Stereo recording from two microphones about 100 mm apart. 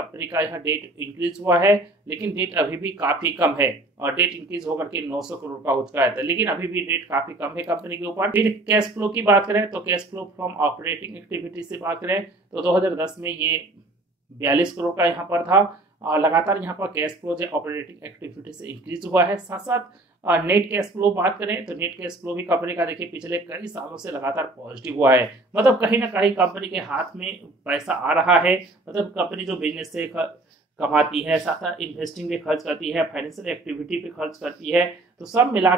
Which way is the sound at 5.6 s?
20° right (ahead or behind).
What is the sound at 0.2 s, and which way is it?
Speech, 25° right (ahead or behind).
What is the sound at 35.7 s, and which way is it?
Speech, 20° right (ahead or behind).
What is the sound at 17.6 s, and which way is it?
Speech, 25° right (ahead or behind).